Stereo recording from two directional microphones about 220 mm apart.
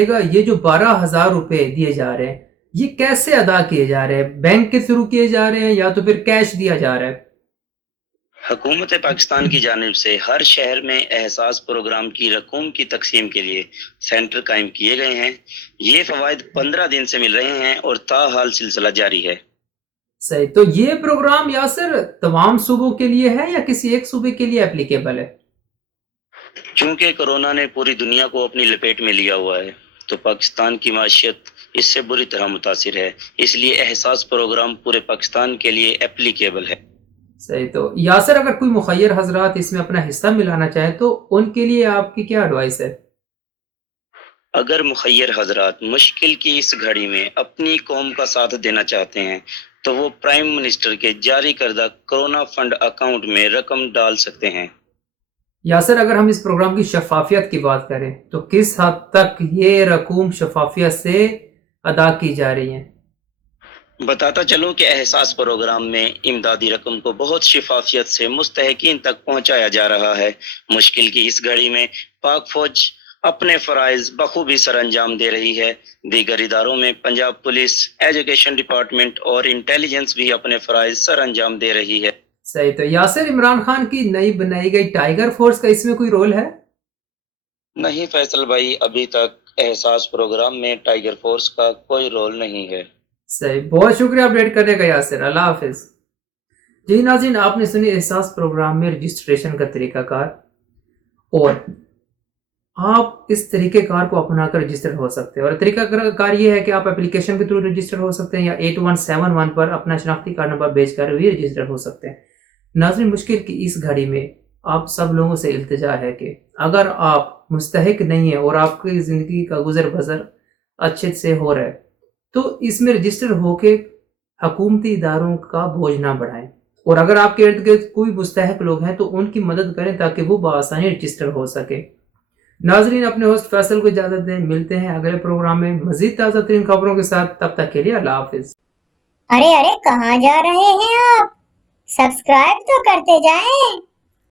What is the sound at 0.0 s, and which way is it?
Speech, 10° right (ahead or behind).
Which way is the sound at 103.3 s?
10° right (ahead or behind).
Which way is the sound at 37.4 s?
10° right (ahead or behind).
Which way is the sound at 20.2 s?
10° right (ahead or behind).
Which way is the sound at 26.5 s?
45° left (ahead or behind).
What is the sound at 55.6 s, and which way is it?
Speech, 10° right (ahead or behind).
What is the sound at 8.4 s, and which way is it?
Speech, 45° left (ahead or behind).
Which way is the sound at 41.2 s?
10° right (ahead or behind).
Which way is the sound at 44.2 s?
45° left (ahead or behind).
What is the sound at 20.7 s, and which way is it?
Speech, 10° right (ahead or behind).